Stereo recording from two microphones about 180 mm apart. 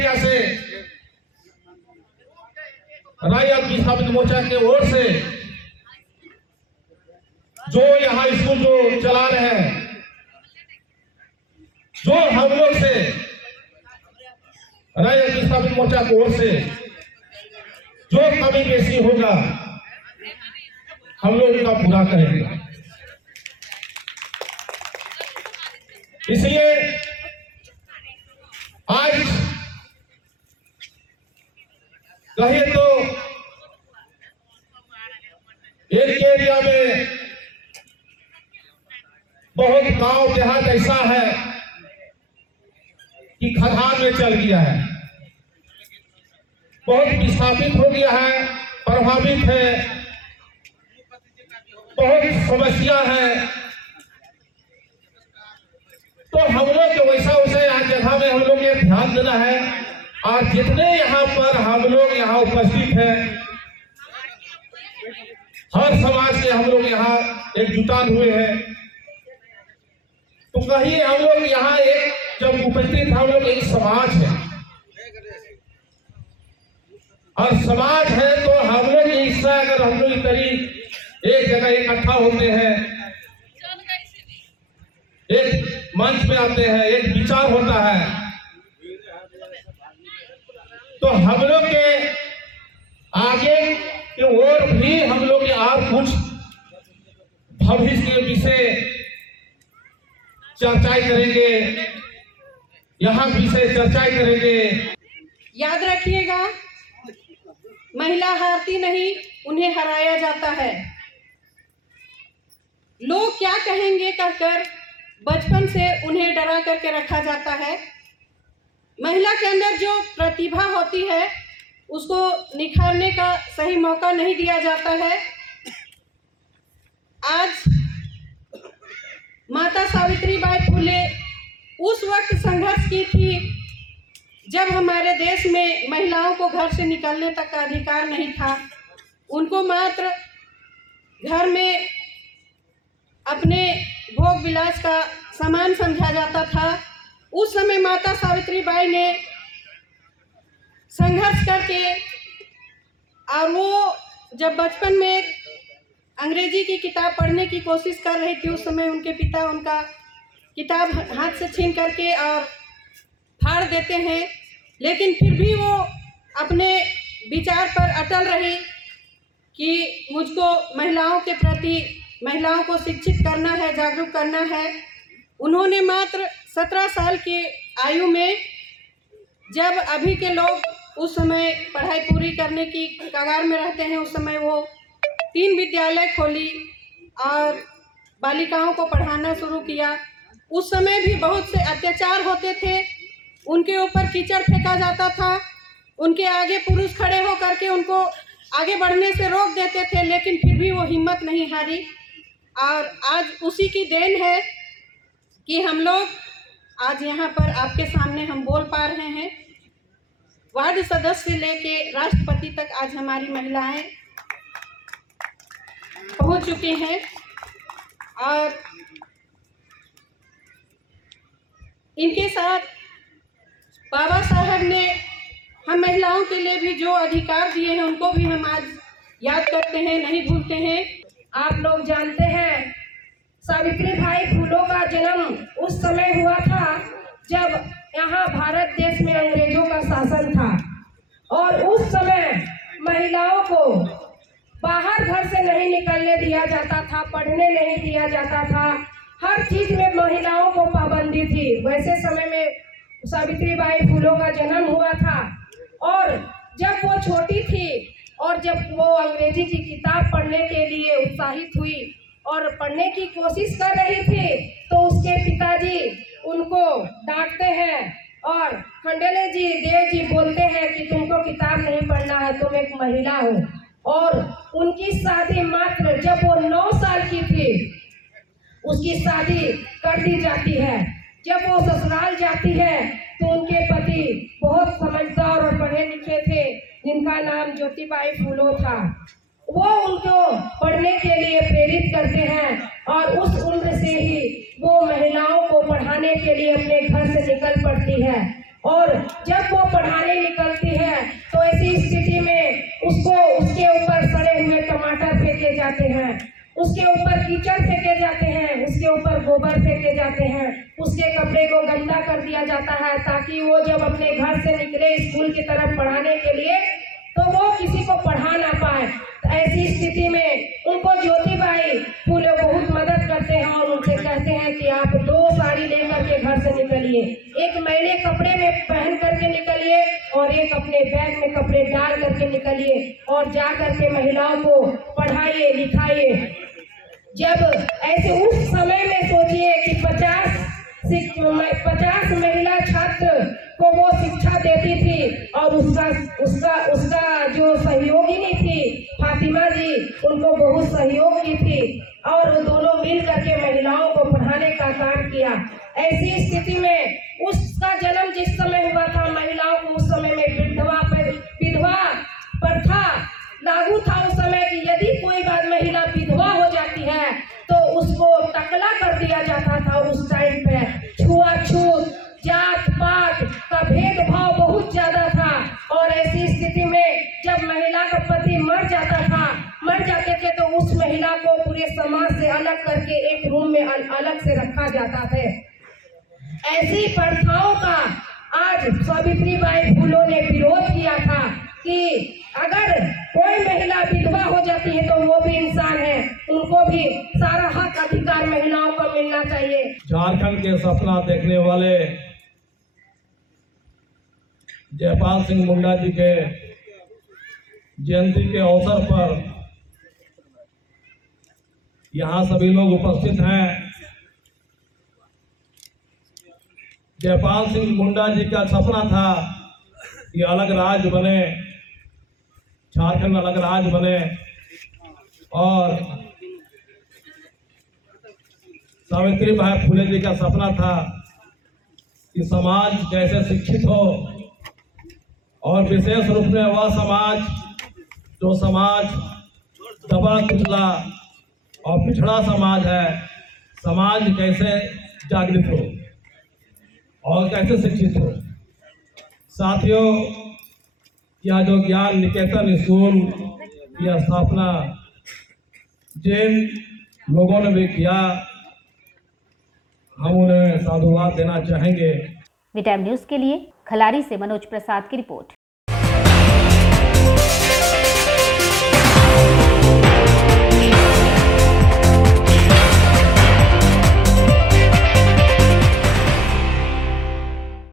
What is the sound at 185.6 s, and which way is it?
A woman's voice, 25° left (ahead or behind).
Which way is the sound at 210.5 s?
30° left (ahead or behind).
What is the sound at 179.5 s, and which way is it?
A woman's voice, 25° left (ahead or behind).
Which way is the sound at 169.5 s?
30° left (ahead or behind).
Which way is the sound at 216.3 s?
30° left (ahead or behind).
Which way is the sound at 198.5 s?
25° left (ahead or behind).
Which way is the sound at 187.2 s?
25° left (ahead or behind).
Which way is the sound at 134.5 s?
25° left (ahead or behind).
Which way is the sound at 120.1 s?
25° left (ahead or behind).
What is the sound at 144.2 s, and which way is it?
A woman's voice, 25° left (ahead or behind).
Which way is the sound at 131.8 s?
25° left (ahead or behind).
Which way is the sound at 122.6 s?
25° left (ahead or behind).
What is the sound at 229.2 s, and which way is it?
Speech, 30° left (ahead or behind).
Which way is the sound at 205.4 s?
25° left (ahead or behind).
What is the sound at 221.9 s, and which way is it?
Speech, 25° left (ahead or behind).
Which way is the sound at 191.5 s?
25° left (ahead or behind).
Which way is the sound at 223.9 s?
30° left (ahead or behind).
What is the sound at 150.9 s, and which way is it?
A woman's voice, 25° left (ahead or behind).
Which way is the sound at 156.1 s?
30° left (ahead or behind).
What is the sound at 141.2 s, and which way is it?
A woman's voice, 25° left (ahead or behind).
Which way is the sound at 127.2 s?
25° left (ahead or behind).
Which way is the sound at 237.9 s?
30° left (ahead or behind).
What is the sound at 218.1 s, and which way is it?
Speech, 30° left (ahead or behind).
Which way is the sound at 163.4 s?
25° left (ahead or behind).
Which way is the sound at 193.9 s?
25° left (ahead or behind).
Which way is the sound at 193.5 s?
10° left (ahead or behind).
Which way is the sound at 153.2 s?
25° left (ahead or behind).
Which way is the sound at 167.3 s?
25° left (ahead or behind).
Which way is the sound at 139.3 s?
25° left (ahead or behind).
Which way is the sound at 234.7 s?
30° left (ahead or behind).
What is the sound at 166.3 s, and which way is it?
A woman's voice, 25° left (ahead or behind).